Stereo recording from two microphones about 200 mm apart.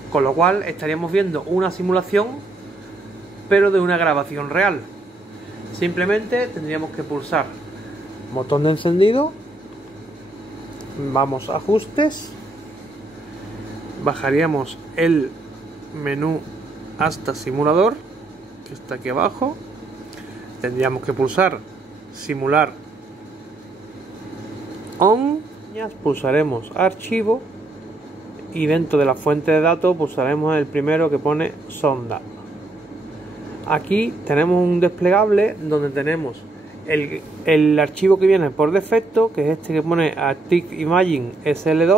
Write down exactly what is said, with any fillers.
Con lo cual estaríamos viendo una simulación, pero de una grabación real. Simplemente tendríamos que pulsar botón de encendido, vamos a ajustes, bajaríamos el menú hasta simulador, que está aquí abajo, tendríamos que pulsar simular on, pulsaremos archivo y dentro de la fuente de datos pulsaremos el primero que pone sonda. Aquí tenemos un desplegable donde tenemos el, el archivo que viene por defecto, que es este que pone Active Imaging S L dos.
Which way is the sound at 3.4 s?
5° left (ahead or behind).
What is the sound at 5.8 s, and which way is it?
Speech, 5° left (ahead or behind).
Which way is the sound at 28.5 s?
5° left (ahead or behind).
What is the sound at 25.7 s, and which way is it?
Speech, 10° left (ahead or behind).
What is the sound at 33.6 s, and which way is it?
Speech, 5° left (ahead or behind).